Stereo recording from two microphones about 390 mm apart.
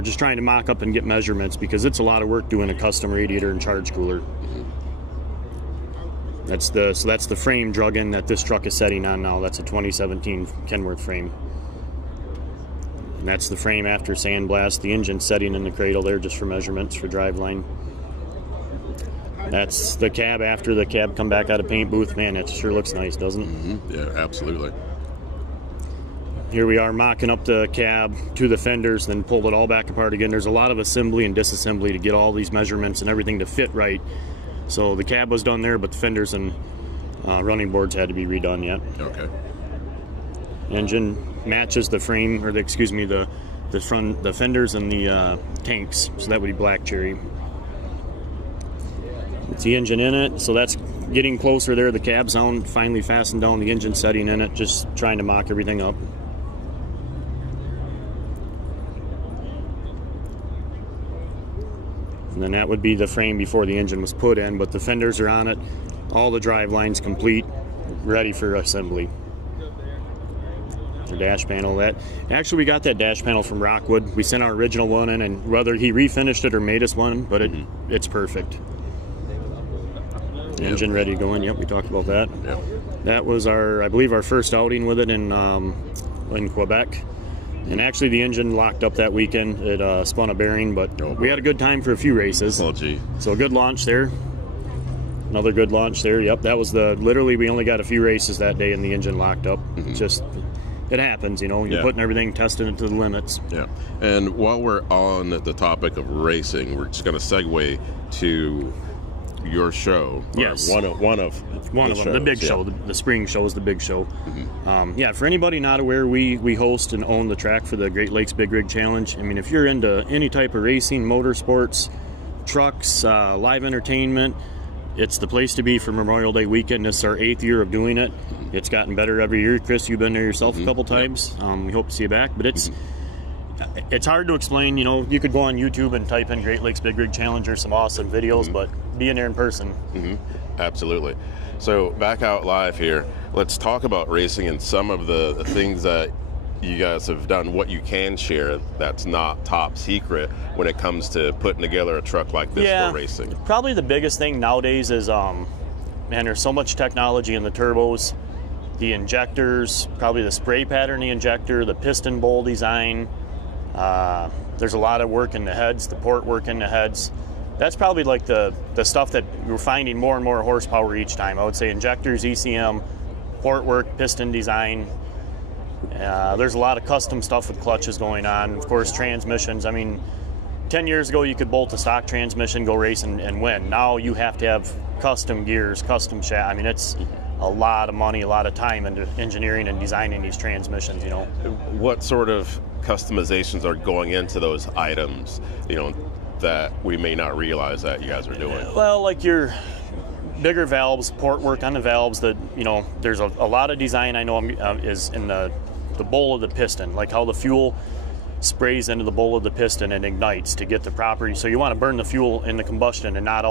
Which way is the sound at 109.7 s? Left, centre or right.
Left.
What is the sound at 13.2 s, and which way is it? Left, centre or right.
Speech, right.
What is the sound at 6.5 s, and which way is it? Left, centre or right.
Speech, right.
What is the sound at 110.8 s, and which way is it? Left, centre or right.
Speech, left.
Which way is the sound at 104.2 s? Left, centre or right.
Left.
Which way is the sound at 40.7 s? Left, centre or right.
Centre.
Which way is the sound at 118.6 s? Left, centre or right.
Right.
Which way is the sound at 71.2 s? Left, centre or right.
Right.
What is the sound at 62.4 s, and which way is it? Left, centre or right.
Speech, right.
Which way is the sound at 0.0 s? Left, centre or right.
Right.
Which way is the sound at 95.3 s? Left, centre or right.
Right.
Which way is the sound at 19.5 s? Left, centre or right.
Right.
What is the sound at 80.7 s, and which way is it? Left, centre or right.
Speech, right.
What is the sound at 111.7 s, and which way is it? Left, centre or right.
Speech, right.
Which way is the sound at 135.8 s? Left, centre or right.
Right.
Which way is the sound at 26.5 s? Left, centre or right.
Right.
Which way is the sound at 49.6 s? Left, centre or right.
Right.